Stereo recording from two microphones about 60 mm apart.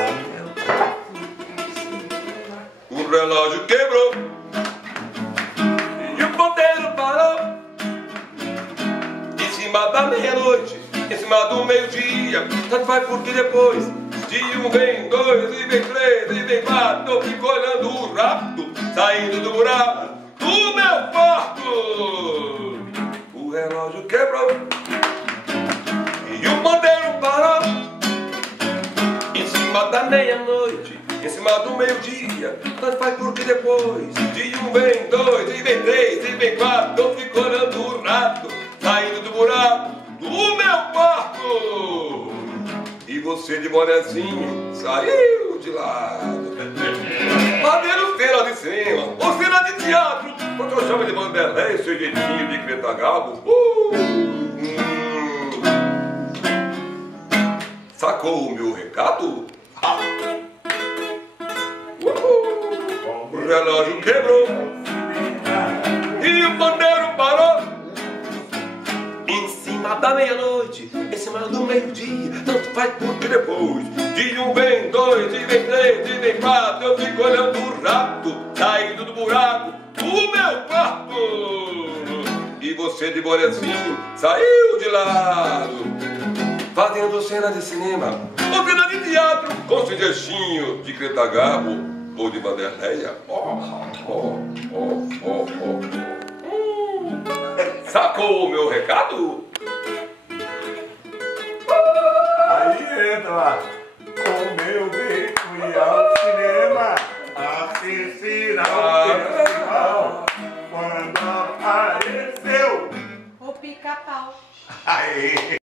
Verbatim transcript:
O relógio quebrou e o ponteiro parou em cima da meia-noite, em cima do meio-dia. Tanto faz porque depois de um vem dois, e vem três, e vem quatro. Eu fico olhando o rápido saindo do buraco do meu quarto. O relógio quebrou e o ponteiro parou em cima da meia-noite, em cima do meio-dia. Tanto faz porque depois de um vem dois, e vem três, e vem quatro. Eu fico olhando o rato saindo do buraco do meu quarto. E você de bonezinho saiu de lado. Madeiro feira de cima, ou feira de teatro, quando eu chamo de Vanderlei, seu jeitinho de cretagabo. Uh, hum. Sacou o meu recado? Ah. Uh, o relógio quebrou e o pandeiro parou em cima da meia-noite, em cima do meio-dia. Tanto faz porque depois de um vem dois, e vem três, e vem quatro. Eu fico olhando o rato saindo do buraco do meu quarto. E você de bonezinho saiu de lado, fazendo cena de cinema ou cena de teatro, com seu gestinho de cretagabo ou de Vanderleia. Oh, oh, oh, oh, oh. Hum. Sacou o meu recado? Aí entra o meu beco e ao cinema, assistir ao festival, quando apareceu o Pica-Pau. Aí.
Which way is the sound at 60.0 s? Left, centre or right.
Centre.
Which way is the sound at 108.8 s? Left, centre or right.
Centre.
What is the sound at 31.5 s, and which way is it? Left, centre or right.
Speech, centre.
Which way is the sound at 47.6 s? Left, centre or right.
Centre.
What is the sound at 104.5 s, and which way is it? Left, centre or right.
Music, left.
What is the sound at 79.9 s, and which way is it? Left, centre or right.
Speech, centre.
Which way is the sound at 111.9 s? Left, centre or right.
Left.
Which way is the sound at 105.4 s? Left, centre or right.
Left.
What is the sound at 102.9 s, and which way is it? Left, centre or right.
Music, left.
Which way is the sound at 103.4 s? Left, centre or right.
Centre.